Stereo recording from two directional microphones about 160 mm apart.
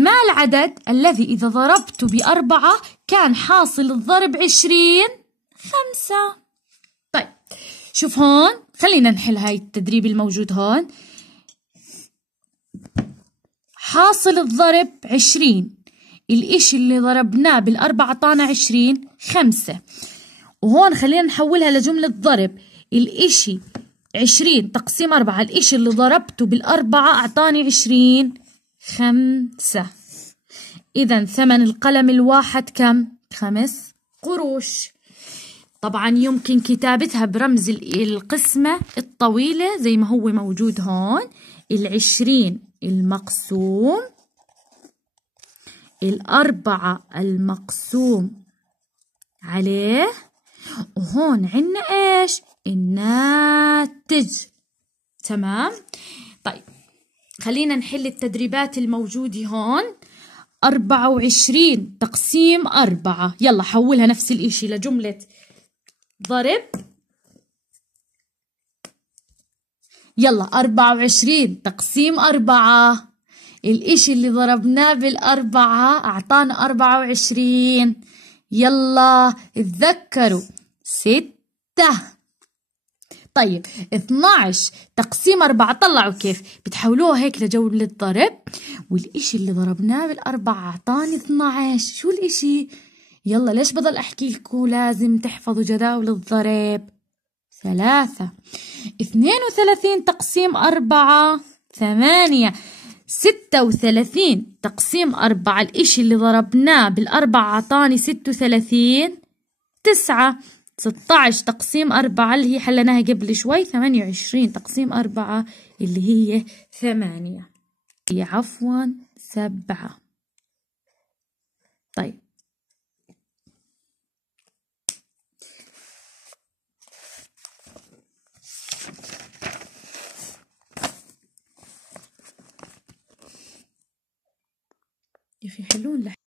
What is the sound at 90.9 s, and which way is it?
A woman's voice, 20° right (ahead or behind).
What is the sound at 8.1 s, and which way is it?
Speech, 35° right (ahead or behind).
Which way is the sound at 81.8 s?
25° right (ahead or behind).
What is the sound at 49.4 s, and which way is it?
A woman's voice, 15° right (ahead or behind).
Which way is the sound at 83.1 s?
20° right (ahead or behind).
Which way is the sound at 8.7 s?
20° right (ahead or behind).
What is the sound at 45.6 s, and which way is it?
A woman's voice, 15° right (ahead or behind).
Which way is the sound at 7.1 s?
15° right (ahead or behind).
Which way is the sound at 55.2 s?
Centre (ahead or behind).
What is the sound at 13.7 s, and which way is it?
A woman's voice, 20° right (ahead or behind).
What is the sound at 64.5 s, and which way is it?
Speech, 5° right (ahead or behind).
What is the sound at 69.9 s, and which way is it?
A woman's voice, 25° right (ahead or behind).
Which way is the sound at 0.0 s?
25° right (ahead or behind).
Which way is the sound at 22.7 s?
25° right (ahead or behind).